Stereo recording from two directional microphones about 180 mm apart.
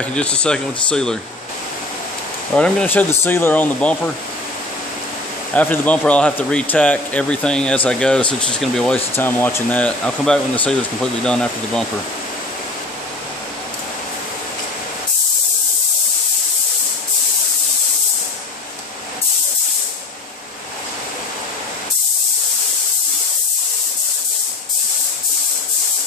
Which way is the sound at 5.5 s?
10° left (ahead or behind).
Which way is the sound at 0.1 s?
5° left (ahead or behind).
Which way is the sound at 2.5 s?
5° left (ahead or behind).